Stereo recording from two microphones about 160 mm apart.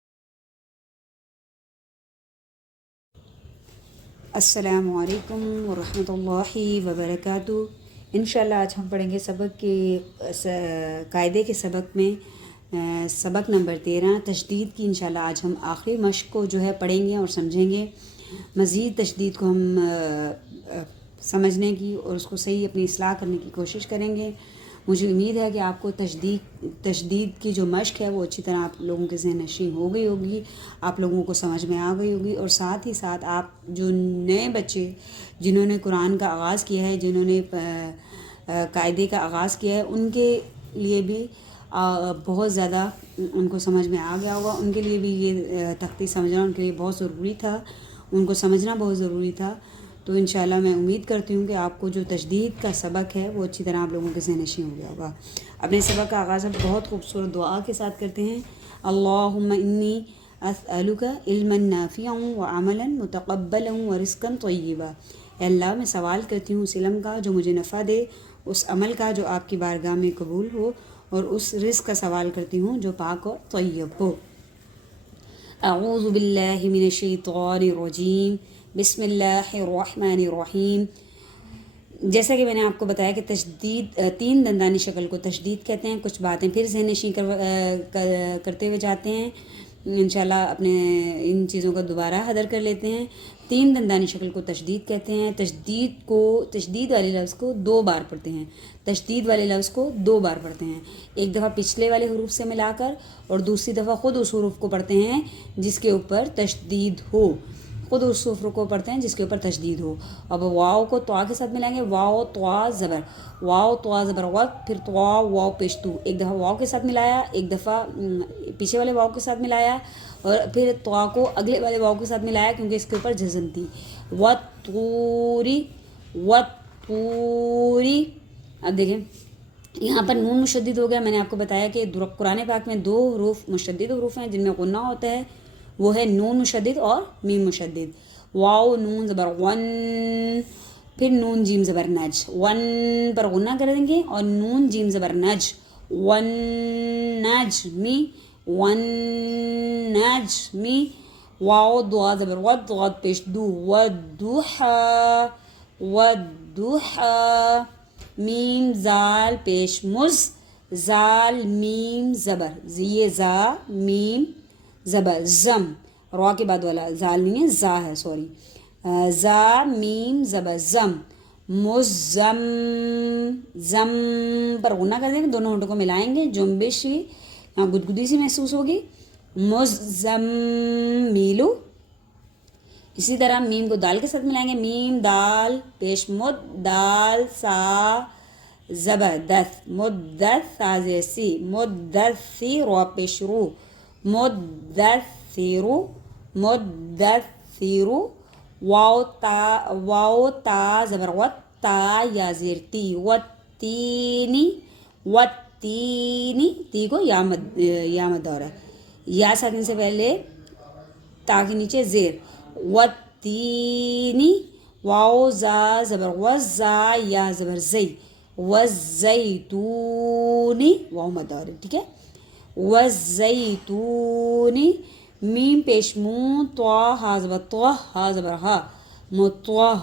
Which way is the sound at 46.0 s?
30° right (ahead or behind).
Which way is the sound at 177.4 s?
30° right (ahead or behind).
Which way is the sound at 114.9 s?
25° right (ahead or behind).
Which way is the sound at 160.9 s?
30° right (ahead or behind).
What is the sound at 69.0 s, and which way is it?
A woman's voice, 30° right (ahead or behind).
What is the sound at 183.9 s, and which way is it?
Speech, 30° right (ahead or behind).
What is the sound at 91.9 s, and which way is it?
A woman's voice, 30° right (ahead or behind).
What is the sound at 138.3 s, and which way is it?
Speech, 25° right (ahead or behind).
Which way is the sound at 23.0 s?
30° right (ahead or behind).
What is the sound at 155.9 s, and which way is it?
Speech, 25° right (ahead or behind).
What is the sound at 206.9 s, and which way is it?
Speech, 30° right (ahead or behind).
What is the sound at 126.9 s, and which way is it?
Speech, 25° right (ahead or behind).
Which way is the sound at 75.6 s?
30° right (ahead or behind).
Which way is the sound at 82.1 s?
35° right (ahead or behind).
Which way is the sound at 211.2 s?
30° right (ahead or behind).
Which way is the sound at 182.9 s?
30° right (ahead or behind).